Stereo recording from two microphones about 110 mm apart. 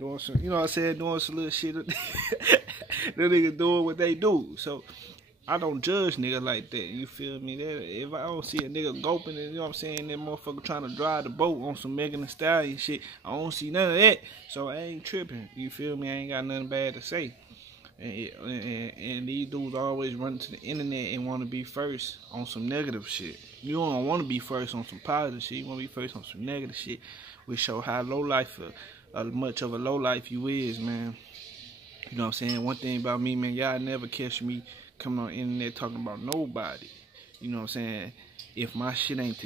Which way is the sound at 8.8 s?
30° right (ahead or behind).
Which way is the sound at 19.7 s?
30° right (ahead or behind).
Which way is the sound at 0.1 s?
15° right (ahead or behind).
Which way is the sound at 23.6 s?
25° right (ahead or behind).